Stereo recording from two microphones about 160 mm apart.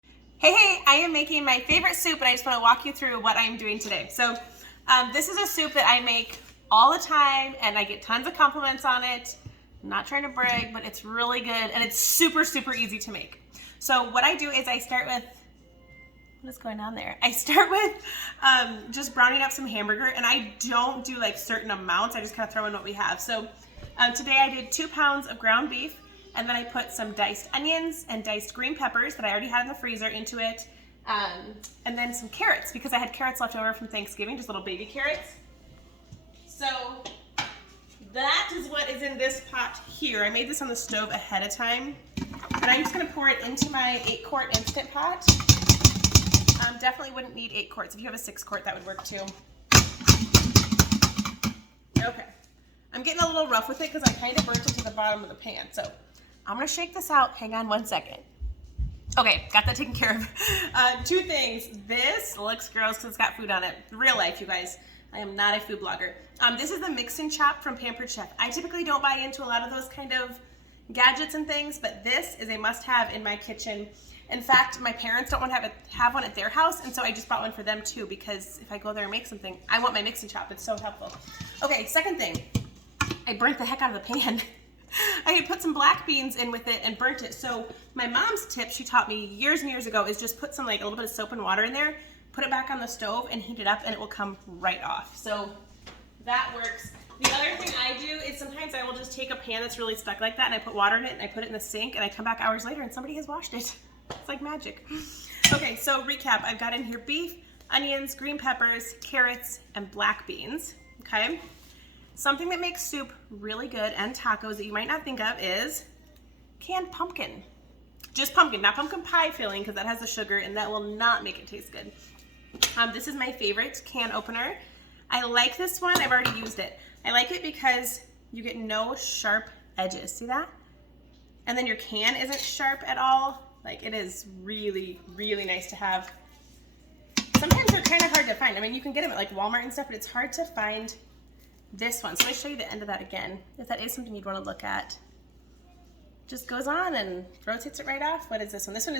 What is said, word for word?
Hey, hey, I am making my favorite soup and I just want to walk you through what I'm doing today. So um, this is a soup that I make all the time and I get tons of compliments on it. I'm not trying to brag, but it's really good and it's super, super easy to make. So what I do is I start with, what is going on there? I start with um, just browning up some hamburger, and I don't do like certain amounts. I just kind of throw in what we have. So uh, today I did two pounds of ground beef. And then I put some diced onions and diced green peppers that I already had in the freezer into it. Um, and then some carrots, because I had carrots left over from Thanksgiving, just little baby carrots. So that is what is in this pot here. I made this on the stove ahead of time. And I'm just gonna pour it into my eight quart Instant Pot. Um, definitely wouldn't need eight quarts. If you have a six quart, that would work too. Okay. I'm getting a little rough with it because I kind of burnt it to the bottom of the pan. So I'm gonna shake this out. Hang on one second. Okay, got that taken care of. Uh, two things. This looks gross because it's got food on it. Real life, you guys. I am not a food blogger. Um, this is the Mix and Chop from Pampered Chef. I typically don't buy into a lot of those kind of gadgets and things, but this is a must-have in my kitchen. In fact, my parents don't want to have, a, have one at their house, and so I just bought one for them too, because if I go there and make something, I want my Mix and Chop. It's so helpful. Okay, second thing. I burnt the heck out of the pan. I had put some black beans in with it and burnt it. So my mom's tip she taught me years and years ago is just put some like a little bit of soap and water in there, put it back on the stove and heat it up and it will come right off. So that works. The other thing I do is sometimes I will just take a pan that's really stuck like that and I put water in it and I put it in the sink and I come back hours later and somebody has washed it. It's like magic. Okay, so recap. I've got in here beef, onions, green peppers, carrots, and black beans. Okay. Something that makes soup really good and tacos that you might not think of is canned pumpkin. Just pumpkin, not pumpkin pie filling because that has the sugar and that will not make it taste good. Um, this is my favorite can opener. I like this one. I've already used it. I like it because you get no sharp edges. See that? And then your can isn't sharp at all. Like it is really, really nice to have. Sometimes they're kind of hard to find. I mean, you can get them at like Walmart and stuff, but it's hard to find this one. So let me show you the end of that again. If that is something you'd want to look at. Just goes on and rotates it right off. What is this one? This one is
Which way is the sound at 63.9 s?
20° left (ahead or behind).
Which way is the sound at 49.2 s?
Centre (ahead or behind).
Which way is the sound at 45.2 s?
5° right (ahead or behind).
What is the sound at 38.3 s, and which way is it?
A woman's voice, centre (ahead or behind).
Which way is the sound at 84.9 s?
20° left (ahead or behind).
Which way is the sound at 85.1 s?
20° left (ahead or behind).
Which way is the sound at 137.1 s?
Centre (ahead or behind).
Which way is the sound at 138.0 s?
20° left (ahead or behind).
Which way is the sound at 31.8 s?
15° left (ahead or behind).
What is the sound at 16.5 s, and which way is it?
Speech, 15° left (ahead or behind).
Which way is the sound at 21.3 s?
15° left (ahead or behind).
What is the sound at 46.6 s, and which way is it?
A woman's voice, 20° left (ahead or behind).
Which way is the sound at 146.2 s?
15° left (ahead or behind).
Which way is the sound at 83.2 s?
20° left (ahead or behind).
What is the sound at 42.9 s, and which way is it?
A woman's voice, 20° left (ahead or behind).